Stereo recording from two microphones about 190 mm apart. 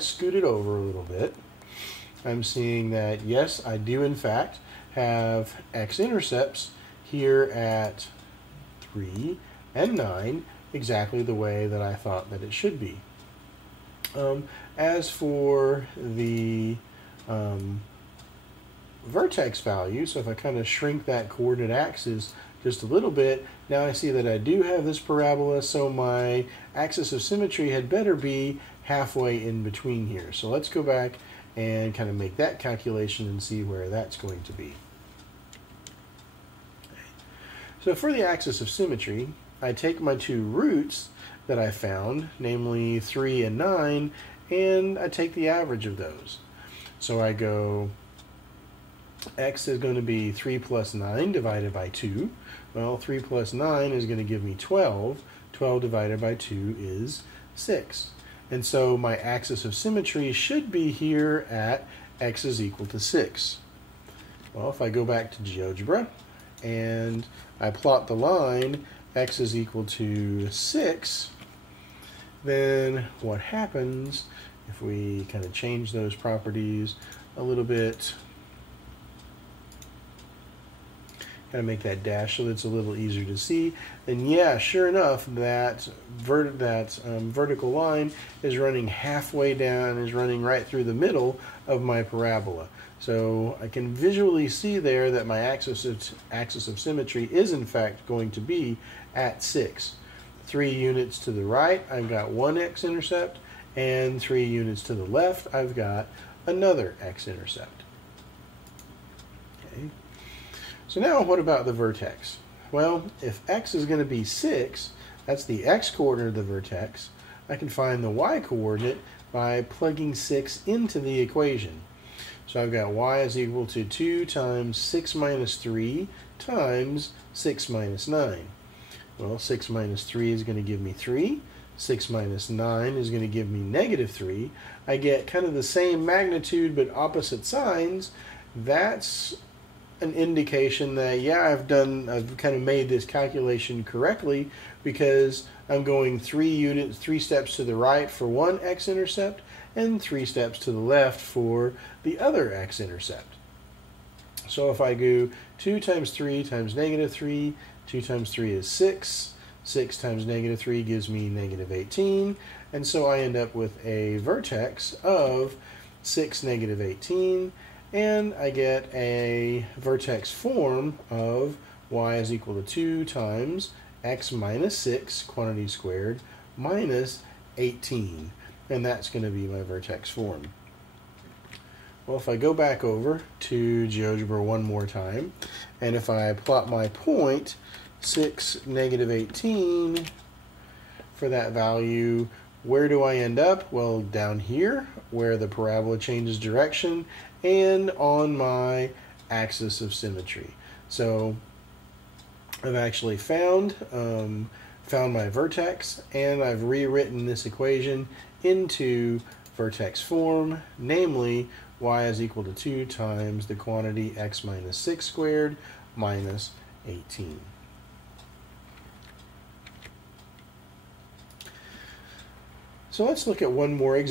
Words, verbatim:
Scoot it over a little bit. I'm seeing that, yes, I do in fact have x-intercepts here at three and nine, exactly the way that I thought that it should be. Um, as for the um, vertex value, so if I kind of shrink that coordinate axis just a little bit, now I see that I do have this parabola, so my axis of symmetry had better be halfway in between here. So let's go back and kind of make that calculation and see where that's going to be. So for the axis of symmetry, I take my two roots that I found, namely three and nine, and I take the average of those. So I go, x is going to be three plus nine divided by two. Well, three plus nine is going to give me twelve. twelve divided by two is six. And so my axis of symmetry should be here at x is equal to six. Well, if I go back to GeoGebra and I plot the line x is equal to six, then what happens if we kind of change those properties a little bit, kind of make that dash so that it's a little easier to see, then yeah, sure enough, that vert that um, vertical line is running halfway down, is running right through the middle of my parabola. So I can visually see there that my axis of, axis of symmetry is in fact going to be at six. Three units to the right, I've got one x-intercept, and three units to the left, I've got another x-intercept. Okay. So now what about the vertex? Well, if x is going to be six, that's the x-coordinate of the vertex, I can find the y-coordinate by plugging six into the equation. So I've got y is equal to two times six minus three times six minus nine. Well, six minus three is going to give me three. six minus nine is going to give me negative three. I get kind of the same magnitude but opposite signs. That's an indication that, yeah, I've done, I've kind of made this calculation correctly, because I'm going three units, three steps to the right for one x-intercept and three steps to the left for the other x-intercept. So if I go two times three times negative three, two times three is six, six times negative three gives me negative eighteen, and so I end up with a vertex of six, negative eighteen, and I get a vertex form of y is equal to two times x minus six, quantity squared, minus eighteen. And that's going to be my vertex form. Well, if I go back over to GeoGebra one more time, and if I plot my point, six, negative eighteen, for that value, where do I end up? Well, down here, where the parabola changes direction, and on my axis of symmetry. So I've actually found, um, found my vertex, and I've rewritten this equation into vertex form, namely y is equal to two times the quantity x minus six squared minus eighteen. So let's look at one more example.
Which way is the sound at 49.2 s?
10° left (ahead or behind).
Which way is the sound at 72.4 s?
10° left (ahead or behind).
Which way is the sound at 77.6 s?
15° left (ahead or behind).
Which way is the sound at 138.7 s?
15° left (ahead or behind).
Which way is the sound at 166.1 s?
20° left (ahead or behind).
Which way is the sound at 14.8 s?
20° left (ahead or behind).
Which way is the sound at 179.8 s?
20° left (ahead or behind).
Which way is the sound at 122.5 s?
20° left (ahead or behind).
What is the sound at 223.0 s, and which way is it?
Speech, 20° left (ahead or behind).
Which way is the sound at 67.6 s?
20° left (ahead or behind).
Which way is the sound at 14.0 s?
20° left (ahead or behind).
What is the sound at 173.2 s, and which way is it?
Speech, 20° left (ahead or behind).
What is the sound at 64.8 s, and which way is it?
Speech, 20° left (ahead or behind).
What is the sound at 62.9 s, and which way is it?
Speech, 20° left (ahead or behind).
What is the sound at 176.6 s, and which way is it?
Speech, 20° left (ahead or behind).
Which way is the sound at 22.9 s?
20° left (ahead or behind).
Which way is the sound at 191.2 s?
20° left (ahead or behind).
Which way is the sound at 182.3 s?
20° left (ahead or behind).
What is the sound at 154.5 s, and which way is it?
Speech, 20° left (ahead or behind).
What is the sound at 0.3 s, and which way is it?
Speech, 20° left (ahead or behind).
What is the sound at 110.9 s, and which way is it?
Speech, 15° left (ahead or behind).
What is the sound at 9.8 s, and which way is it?
Speech, 20° left (ahead or behind).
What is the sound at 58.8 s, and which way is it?
Speech, 15° left (ahead or behind).